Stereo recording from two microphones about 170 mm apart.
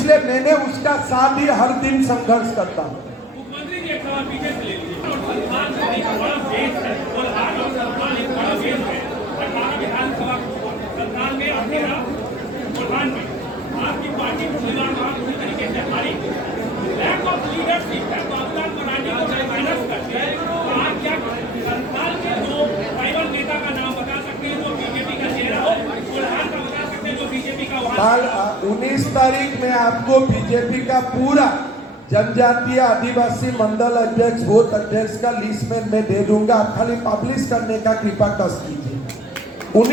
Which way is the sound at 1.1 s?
20° left (ahead or behind).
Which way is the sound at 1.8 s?
35° left (ahead or behind).